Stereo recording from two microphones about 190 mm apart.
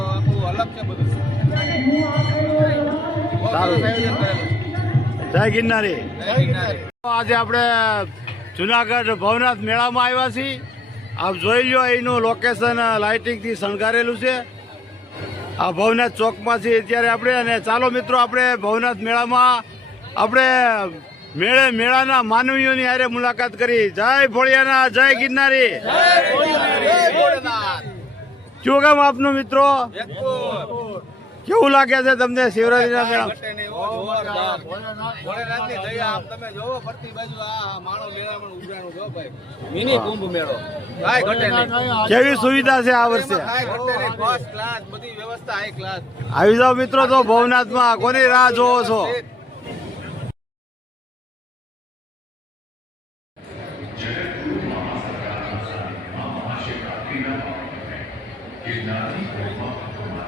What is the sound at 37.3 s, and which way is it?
A man's voice, 25° left (ahead or behind).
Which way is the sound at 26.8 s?
20° right (ahead or behind).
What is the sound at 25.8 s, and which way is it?
Speech, 30° left (ahead or behind).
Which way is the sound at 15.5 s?
Centre (ahead or behind).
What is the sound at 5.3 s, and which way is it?
A man's voice, 5° left (ahead or behind).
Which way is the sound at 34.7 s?
20° left (ahead or behind).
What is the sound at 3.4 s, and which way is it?
A man's voice, 5° left (ahead or behind).